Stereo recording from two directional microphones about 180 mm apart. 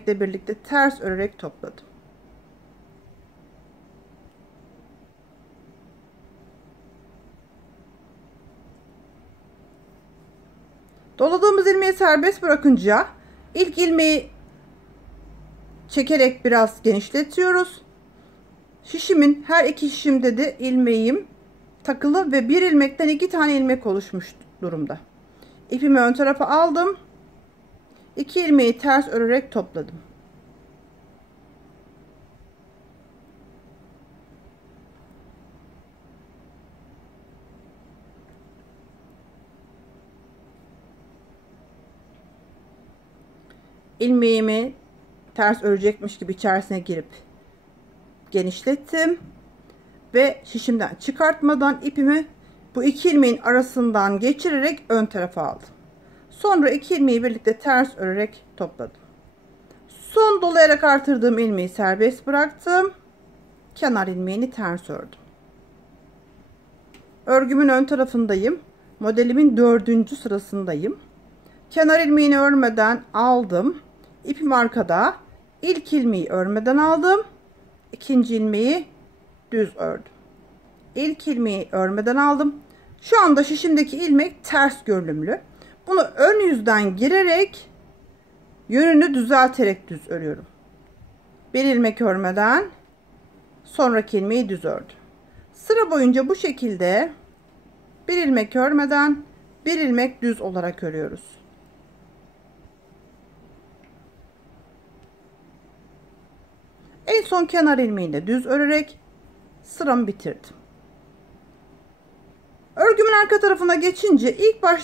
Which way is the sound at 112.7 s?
20° right (ahead or behind).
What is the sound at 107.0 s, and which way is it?
A woman's voice, 20° right (ahead or behind).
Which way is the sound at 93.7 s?
20° right (ahead or behind).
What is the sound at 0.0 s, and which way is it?
Speech, 20° right (ahead or behind).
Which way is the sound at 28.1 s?
20° right (ahead or behind).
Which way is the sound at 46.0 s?
20° right (ahead or behind).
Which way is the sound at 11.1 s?
20° right (ahead or behind).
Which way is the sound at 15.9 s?
20° right (ahead or behind).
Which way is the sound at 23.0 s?
15° right (ahead or behind).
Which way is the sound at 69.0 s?
20° right (ahead or behind).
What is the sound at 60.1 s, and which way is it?
A woman's voice, 20° right (ahead or behind).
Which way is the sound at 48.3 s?
20° right (ahead or behind).